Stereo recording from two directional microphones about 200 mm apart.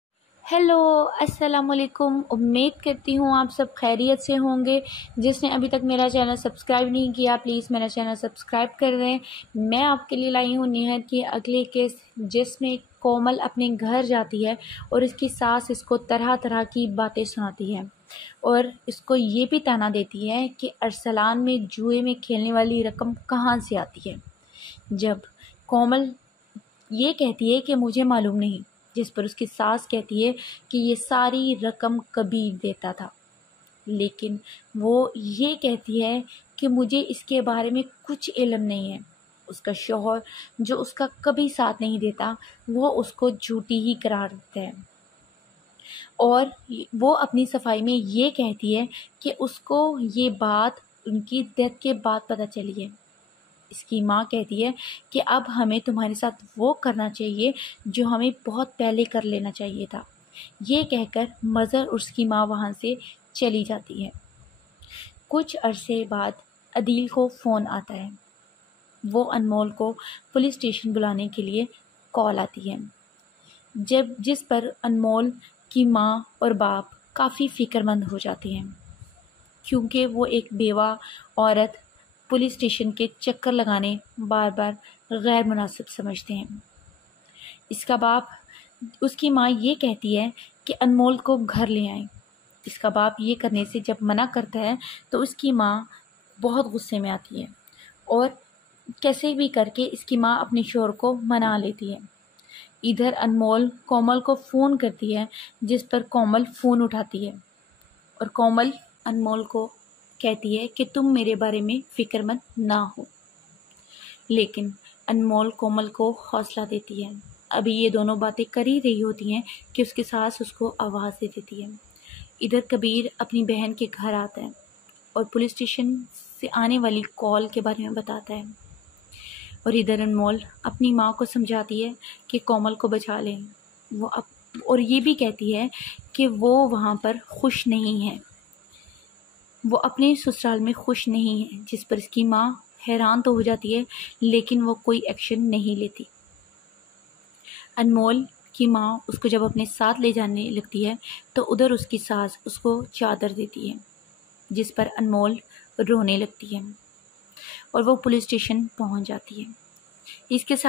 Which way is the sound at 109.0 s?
30° left (ahead or behind).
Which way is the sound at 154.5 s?
40° left (ahead or behind).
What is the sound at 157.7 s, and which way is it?
Speech, 45° left (ahead or behind).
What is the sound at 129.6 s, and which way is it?
A woman's voice, 40° left (ahead or behind).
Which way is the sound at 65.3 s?
25° left (ahead or behind).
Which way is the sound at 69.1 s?
25° left (ahead or behind).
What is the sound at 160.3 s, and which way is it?
Speech, 45° left (ahead or behind).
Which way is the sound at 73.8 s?
25° left (ahead or behind).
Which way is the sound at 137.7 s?
40° left (ahead or behind).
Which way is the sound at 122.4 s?
40° left (ahead or behind).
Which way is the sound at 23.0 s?
15° left (ahead or behind).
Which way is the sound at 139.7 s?
40° left (ahead or behind).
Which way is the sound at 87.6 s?
25° left (ahead or behind).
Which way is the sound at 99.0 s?
20° left (ahead or behind).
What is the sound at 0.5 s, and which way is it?
A woman's voice, 35° left (ahead or behind).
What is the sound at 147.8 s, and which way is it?
Speech, 40° left (ahead or behind).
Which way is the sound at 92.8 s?
25° left (ahead or behind).